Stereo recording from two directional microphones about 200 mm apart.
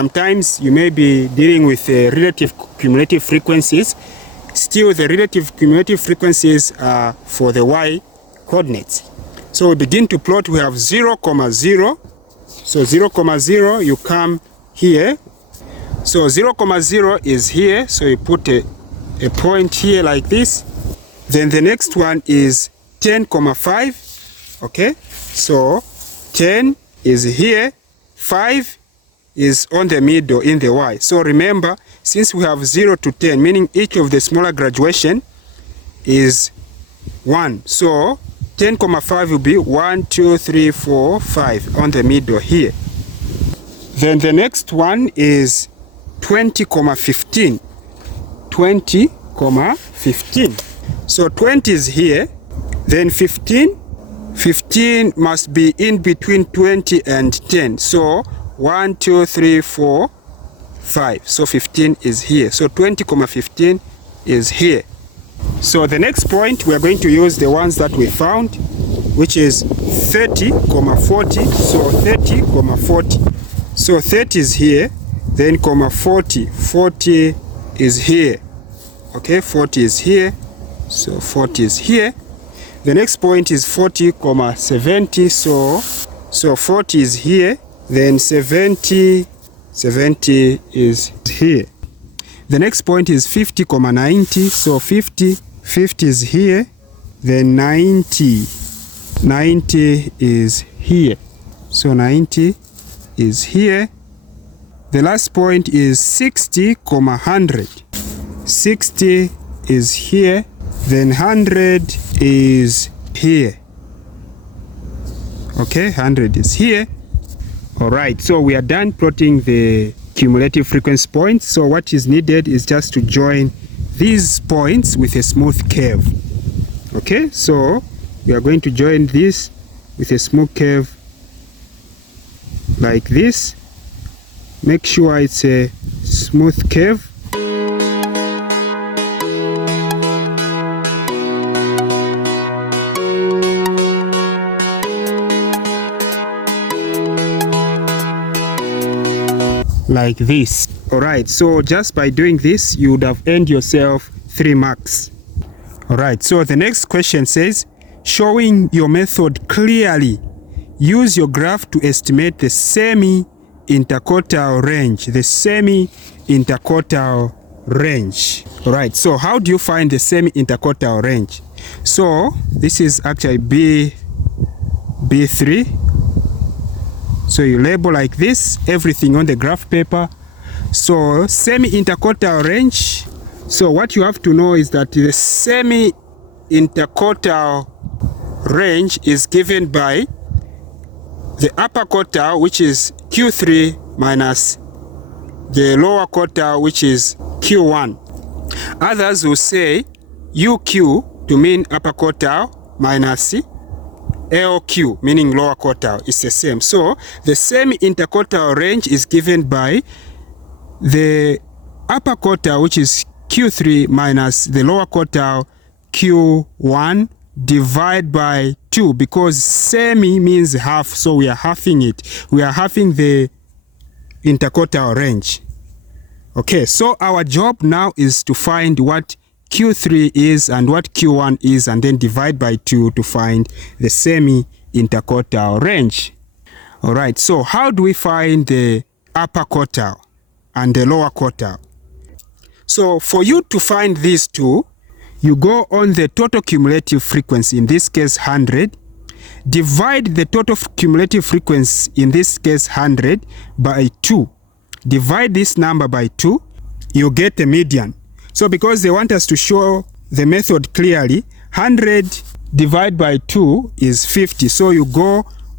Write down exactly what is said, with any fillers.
Sometimes you may be dealing with uh, relative cumulative frequencies. Still, the relative cumulative frequencies are for the y coordinates. So we begin to plot. We have zero comma zero. So zero comma zero, you come here. So zero comma zero is here. So you put a, a point here like this. Then the next one is ten comma five. Okay, so ten is here, five is on the middle in the y. So remember, since we have zero to ten, meaning each of the smaller graduation is one. So ten comma five will be one, two, three, four, five on the middle here. Then the next one is twenty comma fifteen. twenty comma fifteen. So twenty is here, then fifteen. fifteen must be in between twenty and ten. So one, two, three, four, five. So fifteen is here. So twenty comma fifteen is here. So the next point, we are going to use the ones that we found, which is thirty comma forty. So thirty comma forty. So thirty is here, then comma forty. forty is here. Okay, forty is here. So forty is here. The next point is forty comma seventy. So so forty is here, then seventy seventy is here. The next point is fifty comma ninety. So fifty fifty is here, then ninety ninety is here. So ninety is here. The last point is sixty comma one hundred. sixty is here, then one hundred is here. Okay, one hundred is here. All right, so we are done plotting the cumulative frequency points. So what is needed is just to join these points with a smooth curve. Okay, so we are going to join this with a smooth curve like this. Make sure it's a smooth curve. Like this. Alright, so just by doing this, you would have earned yourself three marks. Alright, so the next question says, showing your method clearly, use your graph to estimate the semi-interquartile range. The semi-interquartile range. Alright, so how do you find the semi-interquartile range? So this is actually B, B three. So you label like this, everything on the graph paper. So semi-interquartile range. So what you have to know is that the semi-interquartile range is given by the upper quartile, which is Q three, minus the lower quartile, which is Q one. Others will say U Q to mean upper quartile minus L Q, meaning lower quartile, is the same. So the semi-interquartile range is given by the upper quartile, which is Q three, minus the lower quartile Q one, divided by two, because semi means half, so we are halving it. We are halving the interquartile range. Okay, so our job now is to find what Q three is and what Q one is, and then divide by two to find the semi-interquartile range. All right, so how do we find the upper quartile and the lower quartile? So for you to find these two, you go on the total cumulative frequency, in this case one hundred, divide the total cumulative frequency, in this case one hundred, by two. Divide this number by two, you get a median. So because they want us to show the method clearly, one hundred divided by two is fifty. So you go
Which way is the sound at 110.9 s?
45° left (ahead or behind).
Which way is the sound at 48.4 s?
35° left (ahead or behind).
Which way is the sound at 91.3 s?
60° left (ahead or behind).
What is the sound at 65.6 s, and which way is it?
Speech, 35° left (ahead or behind).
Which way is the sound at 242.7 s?
60° left (ahead or behind).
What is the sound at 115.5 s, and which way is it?
Speech, 60° left (ahead or behind).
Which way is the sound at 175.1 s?
65° left (ahead or behind).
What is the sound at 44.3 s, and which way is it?
Speech, 35° left (ahead or behind).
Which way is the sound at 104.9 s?
60° left (ahead or behind).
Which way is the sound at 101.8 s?
65° left (ahead or behind).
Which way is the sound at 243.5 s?
60° left (ahead or behind).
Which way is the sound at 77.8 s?
60° left (ahead or behind).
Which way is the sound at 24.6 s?
45° left (ahead or behind).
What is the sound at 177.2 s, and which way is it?
Speech, 70° left (ahead or behind).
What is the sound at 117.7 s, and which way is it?
Speech, 50° left (ahead or behind).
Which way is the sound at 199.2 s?
65° left (ahead or behind).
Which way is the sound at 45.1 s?
60° left (ahead or behind).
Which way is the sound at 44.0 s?
30° left (ahead or behind).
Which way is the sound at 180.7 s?
65° left (ahead or behind).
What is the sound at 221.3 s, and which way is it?
Speech, 60° left (ahead or behind).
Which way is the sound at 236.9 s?
60° left (ahead or behind).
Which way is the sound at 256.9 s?
50° left (ahead or behind).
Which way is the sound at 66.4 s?
50° left (ahead or behind).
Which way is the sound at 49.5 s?
50° left (ahead or behind).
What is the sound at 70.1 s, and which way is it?
Speech, 60° left (ahead or behind).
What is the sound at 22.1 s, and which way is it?
Speech, 55° left (ahead or behind).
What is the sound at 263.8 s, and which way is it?
Speech, 60° left (ahead or behind).